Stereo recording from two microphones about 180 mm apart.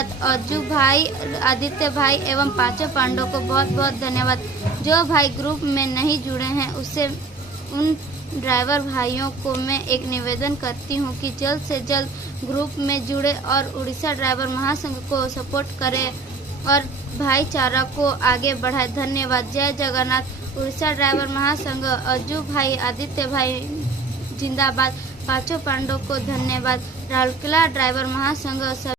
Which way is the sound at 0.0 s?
15° left (ahead or behind).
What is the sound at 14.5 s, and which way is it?
A woman's voice, 15° left (ahead or behind).